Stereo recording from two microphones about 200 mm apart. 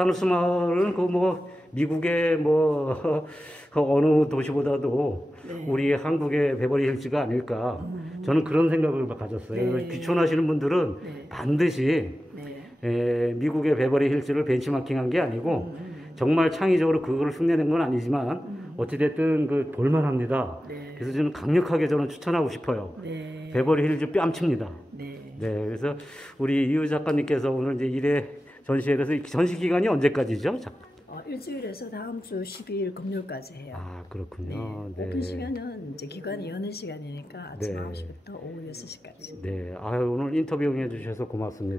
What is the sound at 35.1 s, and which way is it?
Speech, 55° left (ahead or behind).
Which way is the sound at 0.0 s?
5° left (ahead or behind).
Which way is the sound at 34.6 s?
5° left (ahead or behind).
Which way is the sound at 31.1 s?
50° left (ahead or behind).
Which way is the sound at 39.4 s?
5° left (ahead or behind).